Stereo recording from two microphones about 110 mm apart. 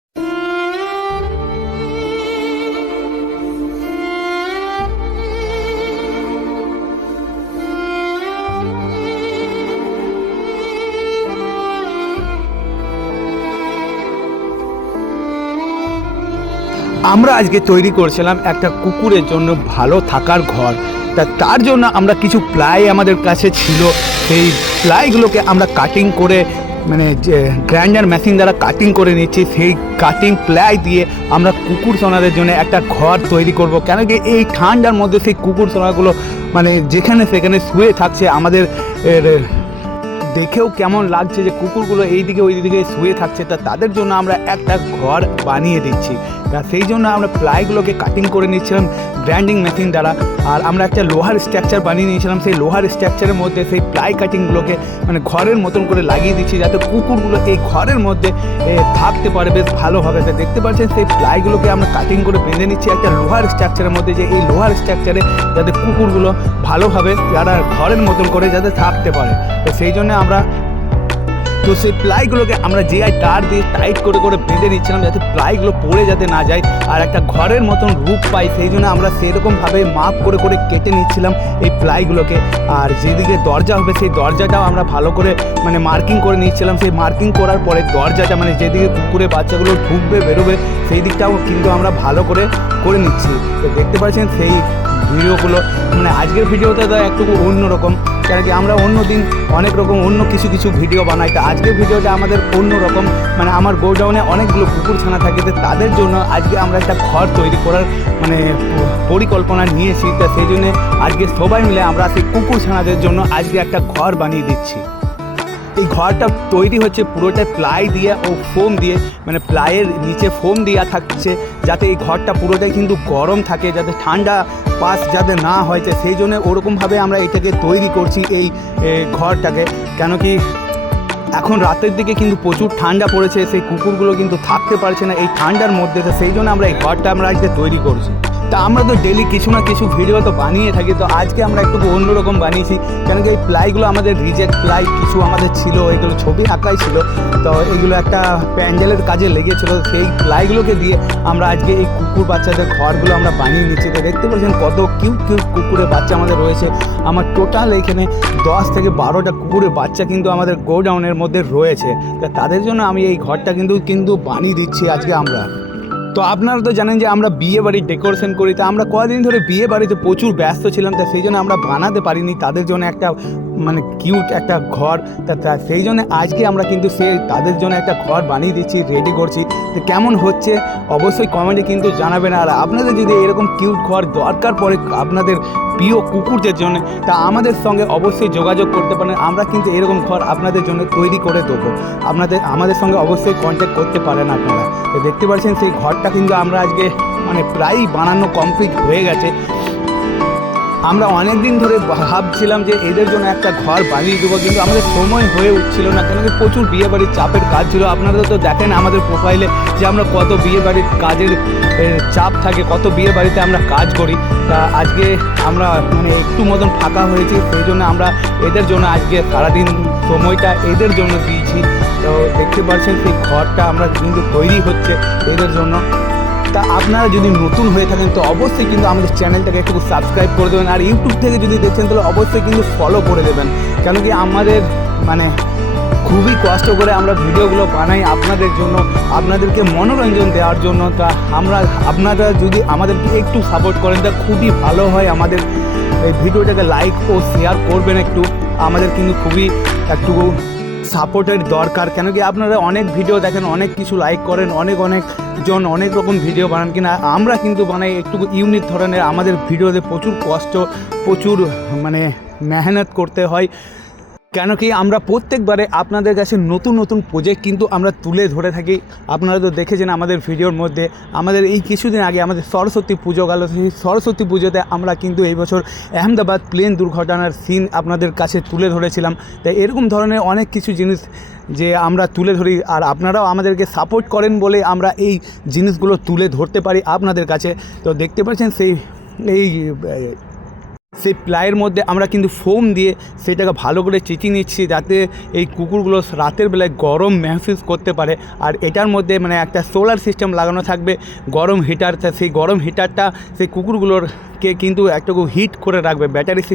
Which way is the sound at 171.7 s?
20° left (ahead or behind).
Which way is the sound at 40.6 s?
25° left (ahead or behind).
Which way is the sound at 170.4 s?
25° left (ahead or behind).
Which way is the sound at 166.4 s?
30° left (ahead or behind).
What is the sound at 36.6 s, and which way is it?
Speech, 35° left (ahead or behind).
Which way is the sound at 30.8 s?
5° left (ahead or behind).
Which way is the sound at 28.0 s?
5° left (ahead or behind).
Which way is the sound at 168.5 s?
30° left (ahead or behind).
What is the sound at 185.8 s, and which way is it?
Speech, 5° left (ahead or behind).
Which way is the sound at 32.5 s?
20° left (ahead or behind).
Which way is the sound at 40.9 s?
10° left (ahead or behind).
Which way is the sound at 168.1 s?
10° left (ahead or behind).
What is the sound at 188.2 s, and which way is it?
Speech, 5° left (ahead or behind).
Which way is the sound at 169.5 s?
30° left (ahead or behind).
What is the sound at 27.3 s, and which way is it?
Speech, 20° left (ahead or behind).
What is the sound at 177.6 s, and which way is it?
Speech, 25° left (ahead or behind).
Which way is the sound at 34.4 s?
Centre (ahead or behind).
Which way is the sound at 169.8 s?
10° left (ahead or behind).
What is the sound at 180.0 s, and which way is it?
Speech, 20° left (ahead or behind).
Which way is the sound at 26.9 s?
40° left (ahead or behind).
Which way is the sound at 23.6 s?
Centre (ahead or behind).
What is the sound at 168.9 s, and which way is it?
Speech, 20° left (ahead or behind).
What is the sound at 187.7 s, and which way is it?
Speech, 20° left (ahead or behind).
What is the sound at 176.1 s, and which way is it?
Speech, 35° left (ahead or behind).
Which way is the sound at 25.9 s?
Centre (ahead or behind).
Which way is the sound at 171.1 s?
35° left (ahead or behind).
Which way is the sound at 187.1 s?
35° left (ahead or behind).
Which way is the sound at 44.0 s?
10° left (ahead or behind).